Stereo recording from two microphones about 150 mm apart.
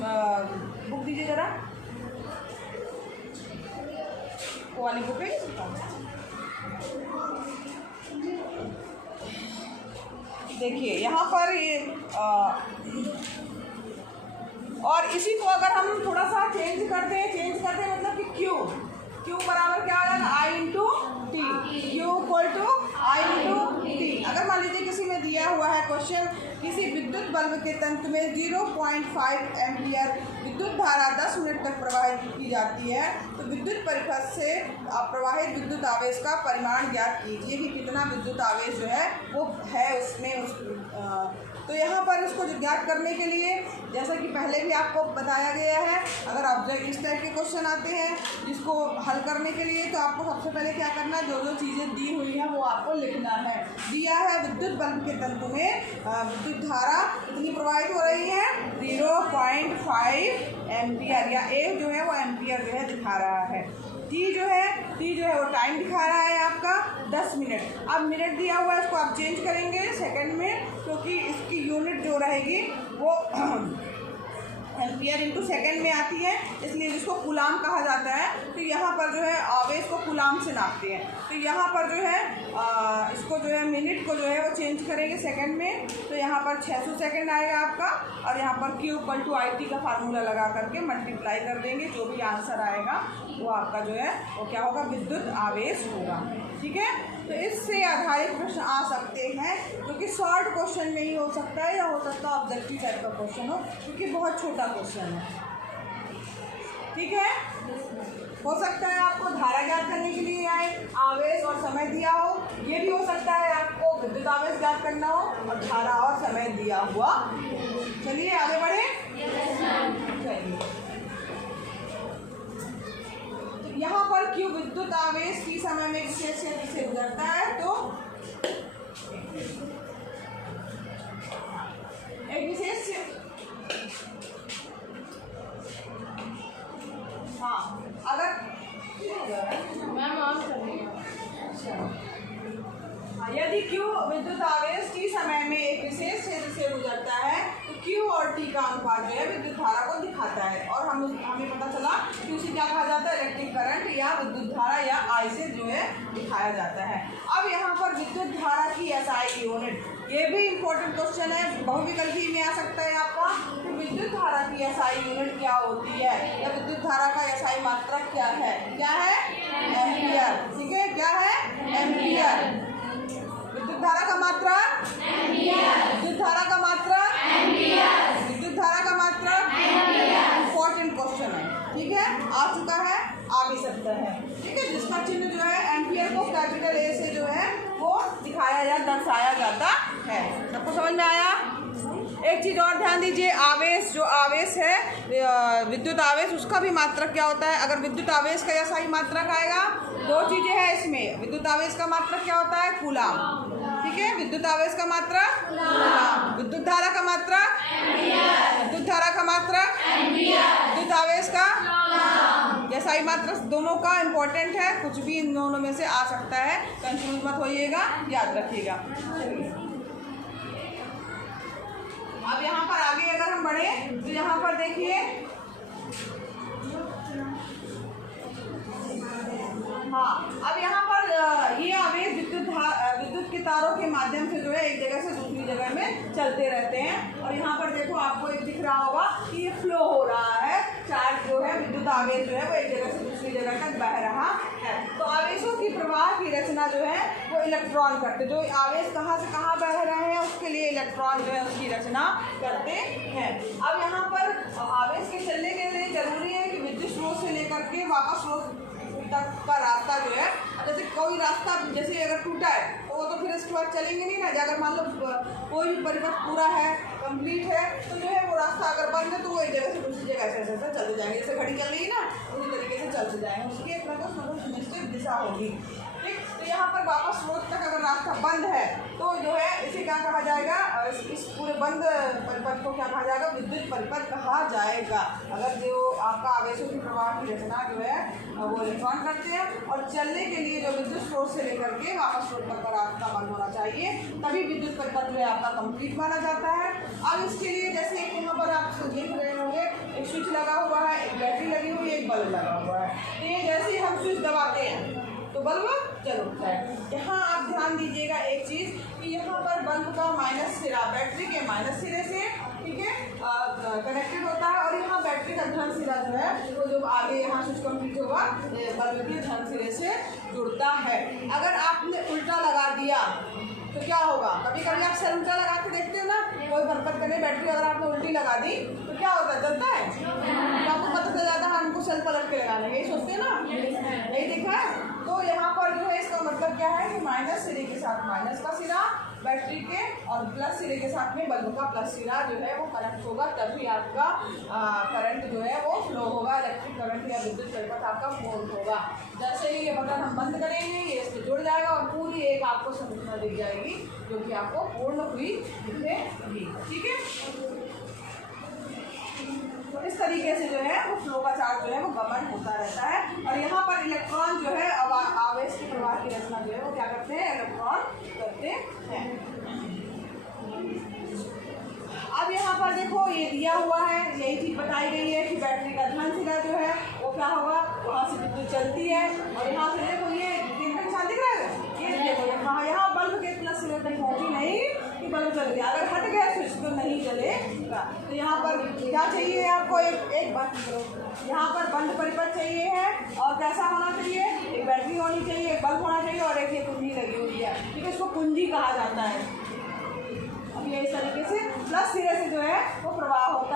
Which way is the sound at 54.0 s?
25° right (ahead or behind).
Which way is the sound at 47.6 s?
25° right (ahead or behind).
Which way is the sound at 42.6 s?
20° right (ahead or behind).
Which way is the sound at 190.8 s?
10° right (ahead or behind).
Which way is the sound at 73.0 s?
20° right (ahead or behind).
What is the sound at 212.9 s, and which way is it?
A woman's voice, centre (ahead or behind).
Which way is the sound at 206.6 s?
Centre (ahead or behind).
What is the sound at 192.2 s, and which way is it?
A woman's voice, 10° right (ahead or behind).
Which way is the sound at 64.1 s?
15° right (ahead or behind).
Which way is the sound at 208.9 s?
Centre (ahead or behind).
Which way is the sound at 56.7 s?
25° right (ahead or behind).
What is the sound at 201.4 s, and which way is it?
A woman's voice, centre (ahead or behind).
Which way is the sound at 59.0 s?
15° right (ahead or behind).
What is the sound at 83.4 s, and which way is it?
A woman's voice, 15° right (ahead or behind).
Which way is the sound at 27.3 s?
25° right (ahead or behind).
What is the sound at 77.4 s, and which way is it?
A woman's voice, 15° right (ahead or behind).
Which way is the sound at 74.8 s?
15° right (ahead or behind).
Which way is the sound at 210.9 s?
Centre (ahead or behind).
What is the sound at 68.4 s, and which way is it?
A child's voice, 15° right (ahead or behind).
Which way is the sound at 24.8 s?
25° right (ahead or behind).